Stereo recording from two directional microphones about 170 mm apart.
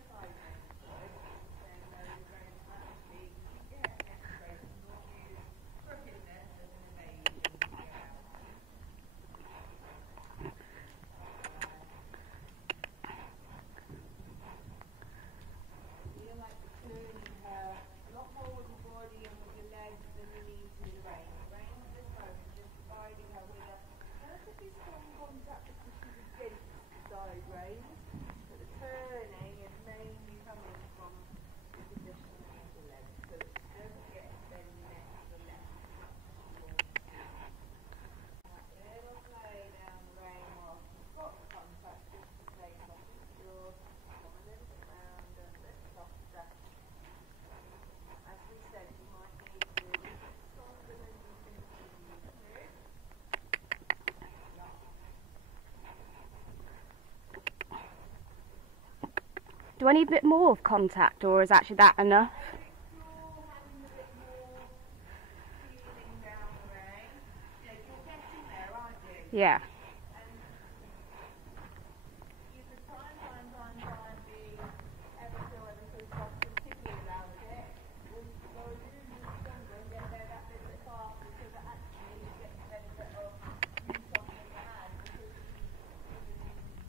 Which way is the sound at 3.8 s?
35° right (ahead or behind).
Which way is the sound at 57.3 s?
35° right (ahead or behind).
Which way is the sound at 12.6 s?
35° right (ahead or behind).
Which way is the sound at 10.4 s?
35° right (ahead or behind).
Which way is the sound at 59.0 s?
35° right (ahead or behind).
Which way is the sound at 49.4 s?
35° right (ahead or behind).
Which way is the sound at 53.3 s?
40° right (ahead or behind).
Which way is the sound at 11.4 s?
35° right (ahead or behind).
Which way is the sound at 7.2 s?
40° right (ahead or behind).